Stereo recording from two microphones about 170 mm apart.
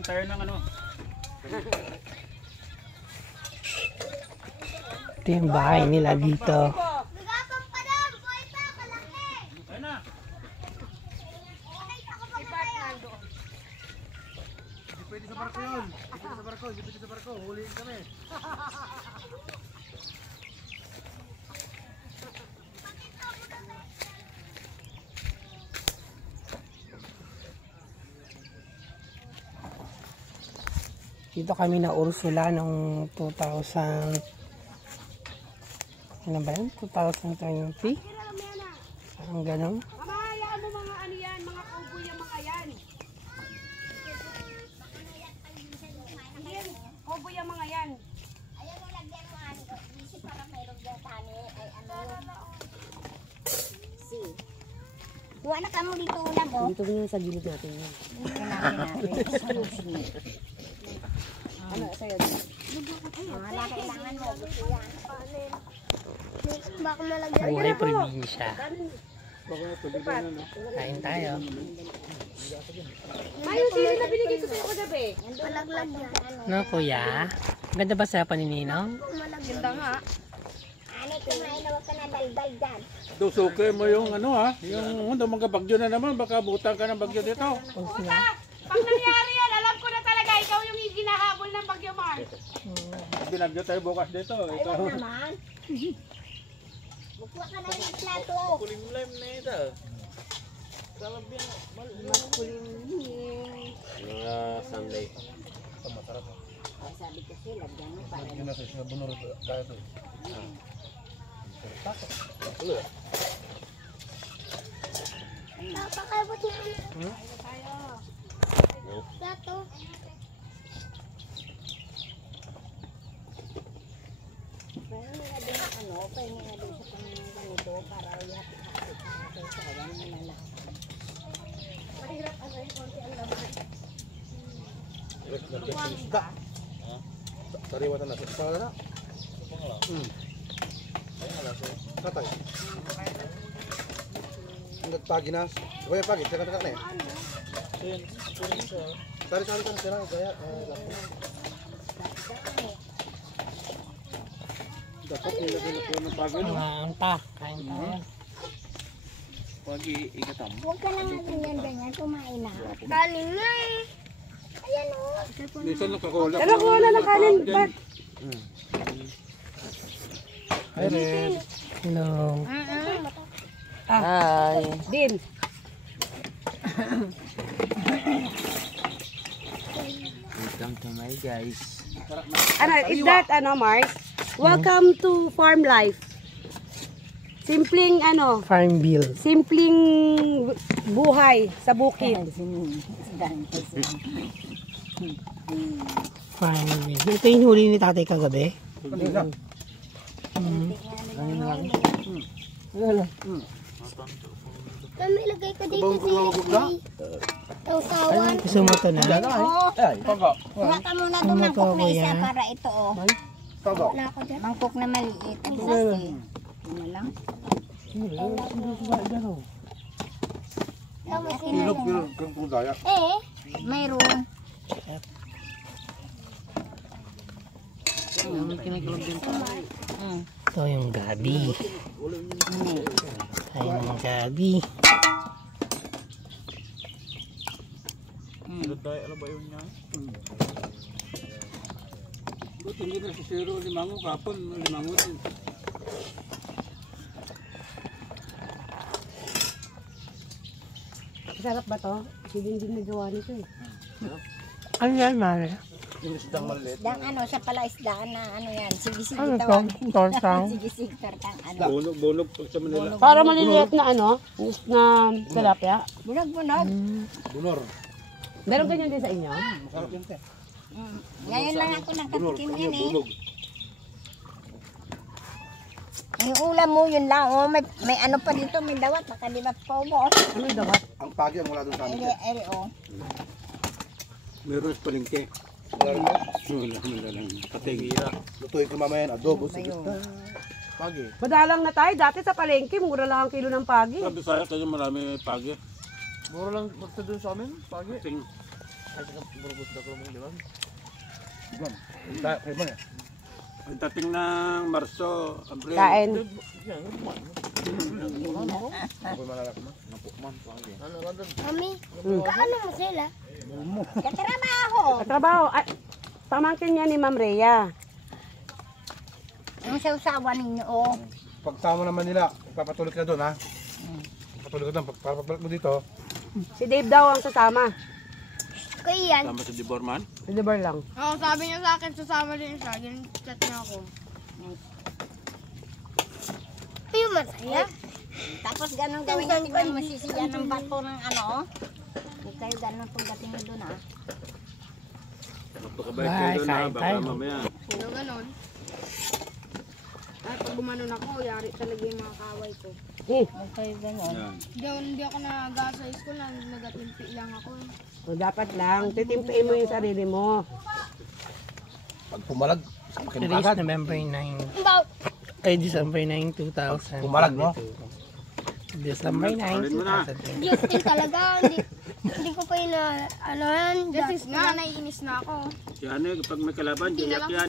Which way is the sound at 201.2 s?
25° right (ahead or behind).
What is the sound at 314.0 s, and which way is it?
Speech, 5° left (ahead or behind).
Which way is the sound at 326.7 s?
10° left (ahead or behind).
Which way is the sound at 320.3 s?
5° left (ahead or behind).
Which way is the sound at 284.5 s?
30° right (ahead or behind).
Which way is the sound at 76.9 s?
25° right (ahead or behind).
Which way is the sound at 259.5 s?
Centre (ahead or behind).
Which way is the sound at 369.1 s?
5° right (ahead or behind).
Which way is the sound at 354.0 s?
35° left (ahead or behind).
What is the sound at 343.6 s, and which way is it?
Speech, 15° left (ahead or behind).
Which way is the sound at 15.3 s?
5° right (ahead or behind).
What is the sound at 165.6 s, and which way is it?
Speech, 25° right (ahead or behind).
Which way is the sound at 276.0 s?
20° right (ahead or behind).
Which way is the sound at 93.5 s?
20° left (ahead or behind).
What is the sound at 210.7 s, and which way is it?
Speech, 45° right (ahead or behind).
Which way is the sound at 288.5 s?
45° right (ahead or behind).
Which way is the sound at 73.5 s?
15° left (ahead or behind).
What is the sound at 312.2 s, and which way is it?
Speech, 15° left (ahead or behind).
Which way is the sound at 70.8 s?
15° right (ahead or behind).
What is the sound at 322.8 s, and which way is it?
Speech, centre (ahead or behind).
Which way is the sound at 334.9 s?
25° left (ahead or behind).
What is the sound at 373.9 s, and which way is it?
A woman's voice, 10° right (ahead or behind).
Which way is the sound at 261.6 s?
30° right (ahead or behind).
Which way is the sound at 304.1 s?
5° left (ahead or behind).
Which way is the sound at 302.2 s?
5° right (ahead or behind).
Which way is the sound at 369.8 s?
15° left (ahead or behind).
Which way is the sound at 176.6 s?
5° left (ahead or behind).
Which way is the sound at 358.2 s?
35° left (ahead or behind).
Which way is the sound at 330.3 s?
15° left (ahead or behind).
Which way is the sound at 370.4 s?
30° left (ahead or behind).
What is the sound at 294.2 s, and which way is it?
Speech, 25° right (ahead or behind).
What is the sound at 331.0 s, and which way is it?
Speech, centre (ahead or behind).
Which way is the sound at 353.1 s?
45° left (ahead or behind).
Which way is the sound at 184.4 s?
25° right (ahead or behind).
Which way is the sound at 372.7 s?
15° left (ahead or behind).